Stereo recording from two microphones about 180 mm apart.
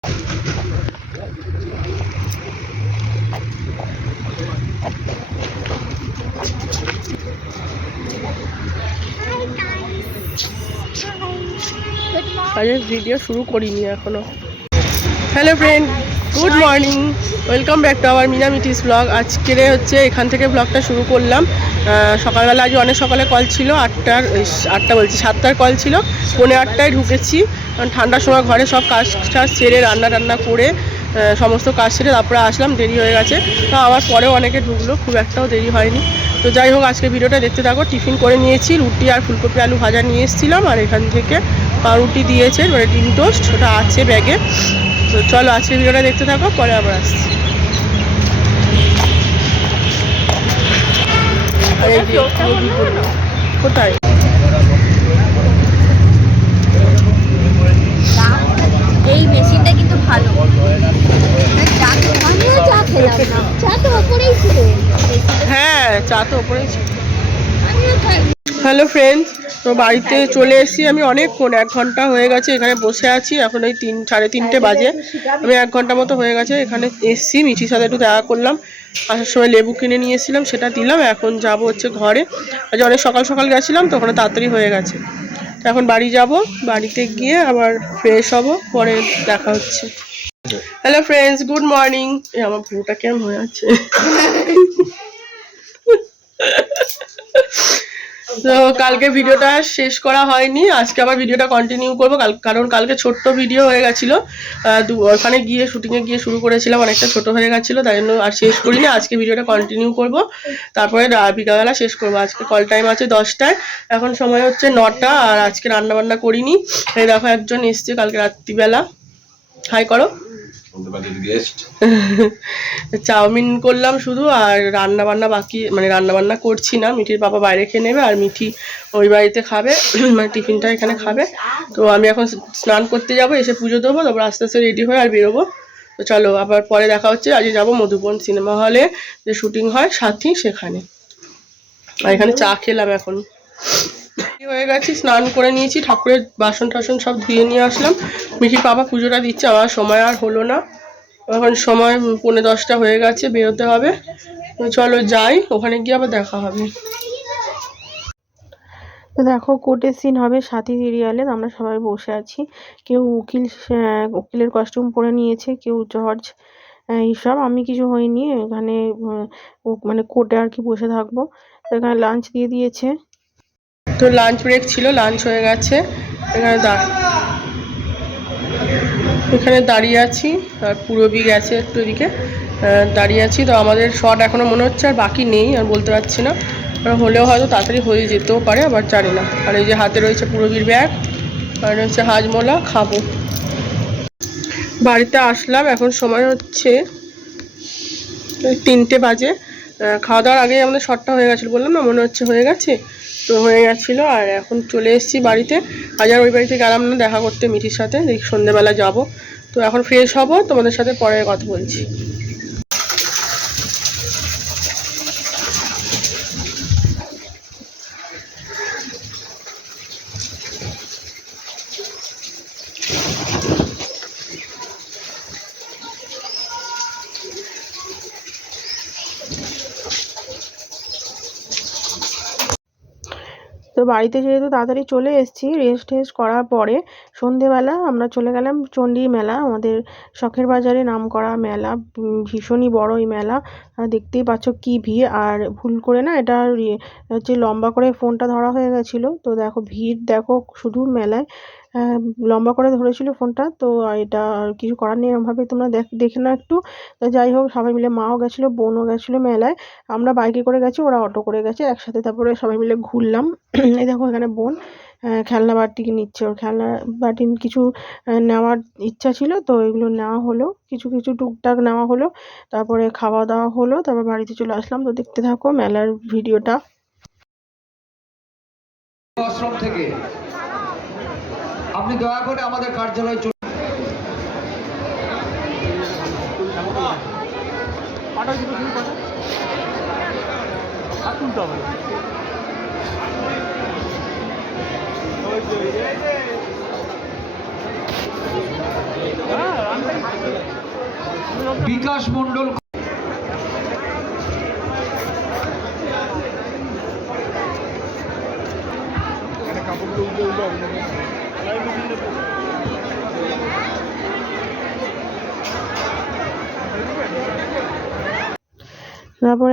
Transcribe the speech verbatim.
আজকে ভিডিও শুরু করিনি এখনো। Hello friend, good morning, welcome back to our Mina মিটিস blog. আজকে হচ্ছে এখান থেকে ব্লগটা শুরু করলাম। সকালবেলা আজ অনেক সকালে কল ছিল, আটটার আটটা বলছি সাতটার কল ছিল, পৌনে আটটায় ঢুকেছি। ঠান্ডার সময় ঘরে সব কাজ টাজ সেরে রান্না টান্না করে সমস্ত কাজ সেরে তারপরে আসলাম, দেরি হয়ে গেছে। তো আমার পরেও অনেকে ঢুকলো, খুব একটাও দেরি হয়নি। তো যাই হোক, আজকে ভিডিওটা দেখতে থাকো। টিফিন করে নিয়েছি, রুটি আর ফুলকপি আলু ভাজা নিয়ে এসেছিলাম, আর এখান থেকে পাউরুটি দিয়েছে, মানে ডিম টোস্ট, ওটা আছে ব্যাগে। তো চলো আজকে ভিডিওটা দেখতে থাকো, পরে আবার আসছি। কোথায় এই মেশিনটা কিন্তু ভালো, হ্যাঁ চা তো ওপরেই ছিল। হ্যালো ফ্রেন্ডস, তো বাড়িতে চলে এসেছি আমি অনেকক্ষণ, এক ঘন্টা হয়ে গেছে এখানে বসে আছি। এখন ওই তিন সাড়ে তিনটে বাজে, আমি এক ঘন্টা মতো হয়ে গেছে এখানে এসেছি। মিঠির সাথে একটু দেখা করলাম, আসার সময় লেবু কিনে নিয়ে এসেছিলাম, সেটা দিলাম। এখন যাব হচ্ছে ঘরে। আজ অনেক সকাল সকাল গেছিলাম তো ওখানে তাড়াতাড়ি হয়ে গেছে। এখন বাড়ি যাব, বাড়িতে গিয়ে আবার ফ্রেশ হব, পরে দেখা হচ্ছে। Hello friends, good morning. আমার ভুরুটা কেমন হয়ে আছে? তো কালকে ভিডিওটা শেষ করা হয়নি, আজকে আবার ভিডিওটা কন্টিনিউ করবো, কারণ কালকে ছোট্ট ভিডিও হয়ে গেছিলো। ওখানে গিয়ে শুটিংয়ে গিয়ে শুরু করেছিলাম, অনেকটা ছোট হয়ে গেছিলো, তাই জন্য আর শেষ করিনি। আজকে ভিডিওটা কন্টিনিউ করব, তারপরে বিকালবেলা শেষ করবো। আজকে কল টাইম আছে দশটায়, এখন সময় হচ্ছে নটা, আর আজকে রান্না বান্না করিনি। এই দেখো একজন এসছে কালকে রাত্রিবেলা, হাই করো। চাউমিন করলাম শুধু, আর রান্না বান্না বাকি, মানে রান্না বান্না করছি না। মিঠির বাবা বাইরে খেয়ে নেবে, আর মিঠি ওই বাড়িতে খাবে, মানে টিফিনটা এখানে খাবে। তো আমি এখন স্নান করতে যাব, এসে পুজো দেবো, তারপর আস্তে আস্তে রেডি হয়ে আর বেরোবো। তো চলো আবার পরে দেখা হচ্ছে। আজকে যাবো মধুবন সিনেমা হলে, যে শুটিং হয় সাথী, সেখানে। আর এখানে চা খেলাম, এখন হয়ে গেছি, স্নান করে নিয়েছি, ঠাকুরের বাসন টাসন সব ধুয়ে নিয়ে আসলাম। মিঠির বাবা পুজোটা দিচ্ছে, আমার সময় আর হলো না, এখন সময় পৌনে দশটা হয়ে গেছে, বেরোতে হবে। তো চলো যাই, ওখানে গিয়ে আবার দেখা হবে। তো দেখো কোর্টের সিন হবে সাথী সিরিয়ালে, আমরা সবাই বসে আছি। কেউ উকিল উকিলের কস্টিউম পরে নিয়েছে, কেউ জজ, এইসব। আমি কিছু হয়নি, এখানে মানে কোর্টে আর কি বসে থাকবো। তো এখানে লাঞ্চ দিয়ে দিয়েছে, তো লাঞ্চ ব্রেক ছিল, লাঞ্চ হয়ে গেছে। এখানে দাঁড় এখানে দাঁড়িয়ে আছি, আর পুরবি গেছে একটু এদিকে, দাঁড়িয়ে আছি। তো আমাদের শট এখনও মনে হচ্ছে আর বাকি নেই, আর বলতে পারছি না, হলেও হয়তো তাড়াতাড়ি হয়ে যেতেও পারে, আবার জানি না। আর এই যে হাতে রয়েছে পুরবির ব্যাগ, আর হচ্ছে হাজমোলা খাবো। বাড়িতে আসলাম, এখন সময় হচ্ছে তিনটে বাজে। খাওয়া দাওয়ার আগে আমাদের শটটা হয়ে গেছিলো, বললাম না মনে হচ্ছে হয়ে গেছে, তো হয়ে গেছিলো। আর এখন চলে এসেছি বাড়িতে। আজ আর ওই বাড়িতে গেলাম না দেখা করতে মিঠির সাথে, দেখি সন্ধ্যেবেলা যাব। তো এখন ফ্রেশ হব, তোমাদের সাথে পরে কথা বলছি। তো বাড়িতে যেহেতু তাড়াতাড়ি চলে এসেছি, রেস্ট টেস্ট করার পরে সন্ধেবেলা আমরা চলে গেলাম চণ্ডী মেলা, আমাদের শখের বাজারে নাম করা মেলা, ভীষণই বড় এই মেলা, দেখতেই পাচ্ছ কি ভিড়। আর ভুল করে না এটা হচ্ছে লম্বা করে ফোনটা ধরা হয়ে গেছিলো, তো দেখো ভিড় দেখো শুধু মেলায়, লম্বা করে ধরেছিল ফোনটা। তো এটা আর কিছু করার নেই, এরকমভাবে তোমরা দেখে না একটু। তো যাই হোক সবাই মিলে, মাও গেছিলো, বোনও গেছিলো মেলায়, আমরা বাইকে করে গেছি, ওরা অটো করে গেছে একসাথে। তারপরে সবাই মিলে ঘুরলাম। এই দেখো এখানে বোন খেলনা বাটি নিচ্ছে, ওর খেলনা বাটি কিছু নেওয়ার ইচ্ছা ছিল, তো এগুলো নেওয়া হলো, কিছু কিছু টুকটাক নেওয়া হলো। তারপরে খাওয়া দাওয়া হলো, তারপর বাড়িতে চলে আসলাম। তো দেখতে থাকো মেলার ভিডিওটা। আশ্রম থেকে আপনি দয়া করে আমাদের কার্যালয়ে চলে বিকাশ মন্ডল তারপরে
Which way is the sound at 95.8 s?
Centre (ahead or behind).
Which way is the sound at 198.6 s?
5° left (ahead or behind).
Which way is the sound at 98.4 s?
Centre (ahead or behind).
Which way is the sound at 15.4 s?
Centre (ahead or behind).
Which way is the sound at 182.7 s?
5° left (ahead or behind).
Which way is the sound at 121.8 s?
Centre (ahead or behind).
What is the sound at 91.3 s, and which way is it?
Speech, 5° left (ahead or behind).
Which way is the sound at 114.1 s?
15° left (ahead or behind).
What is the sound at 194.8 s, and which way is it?
Speech, 5° left (ahead or behind).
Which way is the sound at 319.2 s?
Centre (ahead or behind).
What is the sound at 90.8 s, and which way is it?
Speech, centre (ahead or behind).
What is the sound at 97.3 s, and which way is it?
Sneeze, 5° left (ahead or behind).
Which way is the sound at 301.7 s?
Centre (ahead or behind).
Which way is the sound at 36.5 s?
Centre (ahead or behind).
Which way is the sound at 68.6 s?
Centre (ahead or behind).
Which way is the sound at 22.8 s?
Centre (ahead or behind).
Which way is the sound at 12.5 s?
10° left (ahead or behind).